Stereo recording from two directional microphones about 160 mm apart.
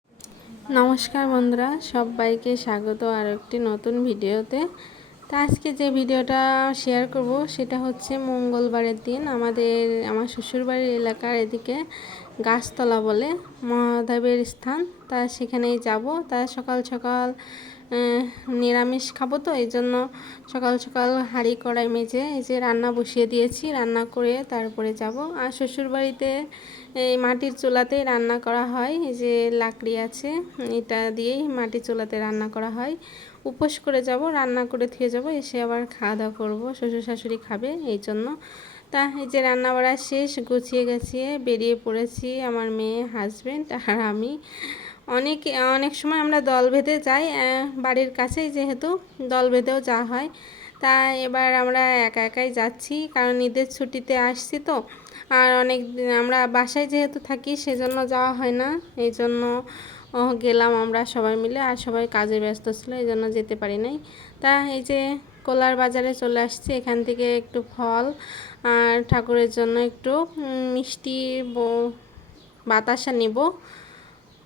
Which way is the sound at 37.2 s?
30° left (ahead or behind).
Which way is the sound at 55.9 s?
25° left (ahead or behind).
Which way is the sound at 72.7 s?
35° left (ahead or behind).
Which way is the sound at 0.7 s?
45° left (ahead or behind).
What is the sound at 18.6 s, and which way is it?
A woman's voice, 25° left (ahead or behind).